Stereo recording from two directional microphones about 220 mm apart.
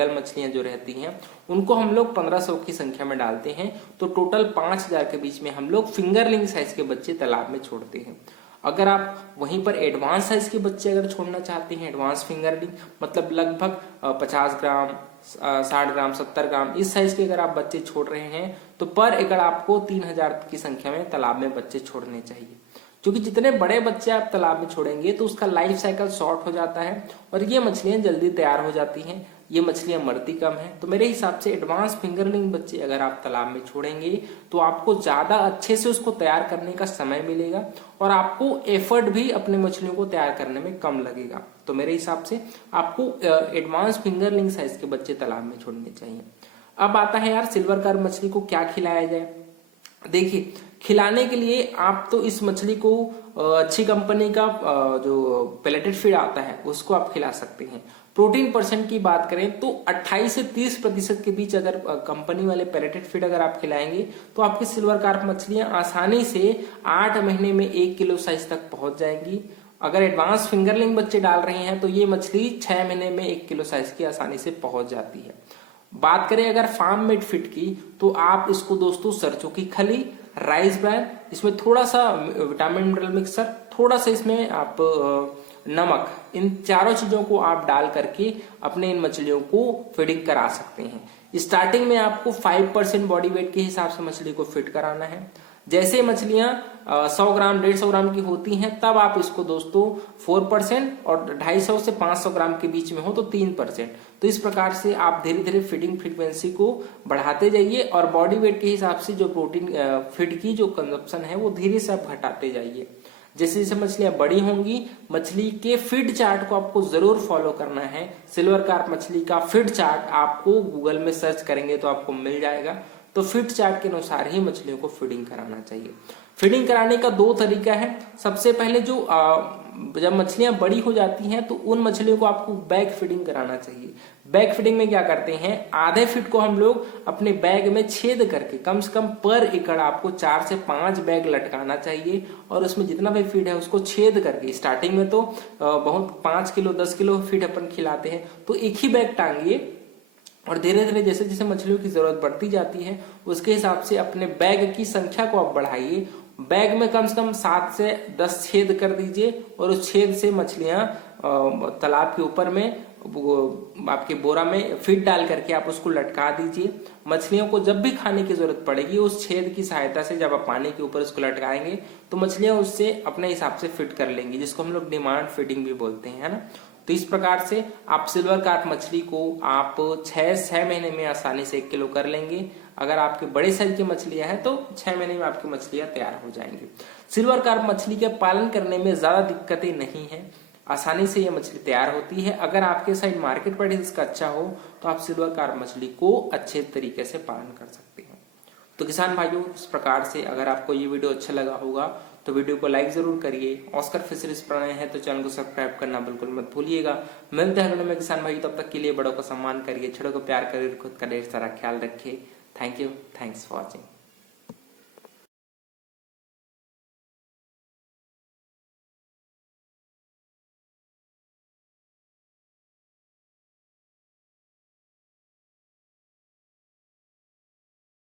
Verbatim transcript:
मछलियां जो रहती हैं उनको हम लोग पंद्रह सौ की संख्या में डालते हैं, तो टोटल पांच हजार के बीच में हम लोग फिंगरलिंग साइज के बच्चे तालाब में छोड़ते हैं। अगर आप वहीं पर एडवांस साइज के बच्चे अगर छोड़ना चाहते हैं, एडवांस फिंगरलिंग मतलब लगभग पचास ग्राम, साठ ग्राम, सत्तर ग्राम इस साइज के अगर आप बच्चे छोड़ रहे हैं तो पर एकड़ आपको तीन हजार की संख्या में तालाब में बच्चे छोड़ने चाहिए। क्योंकि जितने बड़े बच्चे आप तालाब में छोड़ेंगे तो उसका लाइफ साइकिल शॉर्ट हो जाता है और ये मछलियां जल्दी तैयार हो जाती हैं, ये मछलियां मरती कम है। तो मेरे हिसाब से एडवांस फिंगरलिंग बच्चे अगर आप तालाब में छोड़ेंगे तो आपको ज्यादा अच्छे से उसको तैयार करने का समय मिलेगा और आपको एफर्ट भी अपने मछलियों को तैयार करने में कम लगेगा। तो मेरे हिसाब से आपको एडवांस फिंगरलिंग साइज के बच्चे तालाब में छोड़ने चाहिए। अब आता है यार सिल्वर कार्प मछली को क्या खिलाया जाए। देखिए, खिलाने के लिए आप तो इस मछली को अच्छी कंपनी का जो पेलेटेड फीड आता है उसको आप खिला सकते हैं। प्रोटीन परसेंट की बात करें तो अट्ठाईस से तीस प्रतिशत के बीच अगर कंपनी वाले पेलेटेड फीड अगर आप खिलाएंगे तो आपकी सिल्वर कार्प मछलियां आसानी से आठ महीने में एक किलो साइज तक पहुंच जाएंगी। अगर एडवांस फिंगरलिंग बच्चे डाल रहे हैं तो ये मछली छह महीने में एक किलो साइज की आसानी से पहुंच जाती है। बात करें अगर फार्म मेड फीड की तो आप इसको दोस्तों सरसों की खली, राइस ब्रैन, इसमें थोड़ा सा विटामिन मिनरल मिक्सर, थोड़ा सा इसमें आप नमक, इन चारों चीजों को आप डाल करके अपने इन मछलियों को फीडिंग करा सकते हैं। स्टार्टिंग में आपको पाँच परसेंट बॉडी वेट के हिसाब से मछली को फीड कराना है। जैसे मछलियां सौ ग्राम डेढ़ सौ ग्राम की होती हैं तब आप इसको दोस्तों चार परसेंट और ढाई सौ से पांच सौ ग्राम के बीच में हो तो तीन परसेंट। तो इस प्रकार से आप धीरे धीरे फीडिंग फ्रीक्वेंसी को बढ़ाते जाइए और बॉडी वेट के हिसाब से जो प्रोटीन फीड की जो कंजप्शन है वो धीरे से आप घटाते जाइए। जैसे जैसे मछलियां बड़ी होंगी, मछली के फीड चार्ट को आपको जरूर फॉलो करना है। सिल्वर कार्प मछली का फीड चार्ट आपको गूगल में सर्च करेंगे तो आपको मिल जाएगा। तो फीड चार्ट के अनुसार ही मछलियों को फीडिंग कराना चाहिए। फीडिंग कराने का दो तरीका है। सबसे पहले जो आ, जब मछलियां बड़ी हो जाती हैं तो उन मछलियों को आपको बैग फीडिंग कराना चाहिए। बैग फीडिंग में क्या करते हैं, आधे फीड को हम लोग अपने बैग में छेद करके कम से कम पर एकड़ आपको चार से पांच बैग लटकाना चाहिए और उसमें जितना भी फीड है उसको छेद करके, स्टार्टिंग में तो बहुत पांच किलो दस किलो फीड अपन खिलाते हैं तो एक ही बैग टांगिए और धीरे धीरे जैसे जैसे मछलियों की जरूरत बढ़ती जाती है उसके हिसाब से अपने बैग की संख्या को आप बढ़ाइए। बैग में कम से कम सात से दस छेद कर दीजिए और उस छेद से मछलियां तालाब के ऊपर में आपके बोरा में फीड डाल करके आप उसको लटका दीजिए। मछलियों को जब भी खाने की जरूरत पड़ेगी उस छेद की सहायता से जब आप पानी के ऊपर उसको लटकाएंगे तो मछलियां उससे अपने हिसाब से फीड कर लेंगी, जिसको हम लोग डिमांड फीडिंग भी बोलते हैं, है ना। तो इस प्रकार से आप सिल्वर कार्प मछली को आप छह छह महीने में आसानी से एक किलो कर लेंगे। अगर आपके बड़े साइज की मछलियां हैं तो छह महीने में आपकी मछलियां तैयार हो जाएंगी। सिल्वर कार्प मछली के पालन करने में ज्यादा दिक्कतें नहीं है, आसानी से ये मछली तैयार होती है। अगर आपके साइड मार्केट प्राइस इसका अच्छा हो तो आप सिल्वर कार्प मछली को अच्छे तरीके से पालन कर सकते हैं। तो किसान भाइयों, इस प्रकार से अगर आपको ये वीडियो अच्छा लगा होगा तो वीडियो को लाइक जरूर करिए। ऑस्कर फिशरीज पर आए हैं तो चैनल को सब्सक्राइब करना बिल्कुल मत भूलिएगा। मिलते हैं अगले में किसान भाई, तब तक के लिए बड़ों का सम्मान करिए, छोटों को प्यार करिए, खुद का ढेर सारा ख्याल रखिए। Thank you, thanks for watching.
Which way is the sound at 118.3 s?
15° right (ahead or behind).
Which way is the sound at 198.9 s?
15° right (ahead or behind).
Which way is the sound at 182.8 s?
15° right (ahead or behind).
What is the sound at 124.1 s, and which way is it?
Speech, 20° right (ahead or behind).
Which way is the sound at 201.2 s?
20° right (ahead or behind).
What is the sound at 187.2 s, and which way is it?
Speech, 15° right (ahead or behind).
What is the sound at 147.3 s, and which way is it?
Speech, 20° right (ahead or behind).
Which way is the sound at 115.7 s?
15° right (ahead or behind).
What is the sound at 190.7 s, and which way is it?
Speech, 20° right (ahead or behind).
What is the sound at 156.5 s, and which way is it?
Speech, 15° right (ahead or behind).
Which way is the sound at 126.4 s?
15° right (ahead or behind).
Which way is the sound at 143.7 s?
30° right (ahead or behind).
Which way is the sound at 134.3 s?
15° right (ahead or behind).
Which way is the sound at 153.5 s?
15° right (ahead or behind).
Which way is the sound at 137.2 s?
15° right (ahead or behind).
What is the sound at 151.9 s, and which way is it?
Speech, 30° right (ahead or behind).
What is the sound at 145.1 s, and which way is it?
Speech, 35° right (ahead or behind).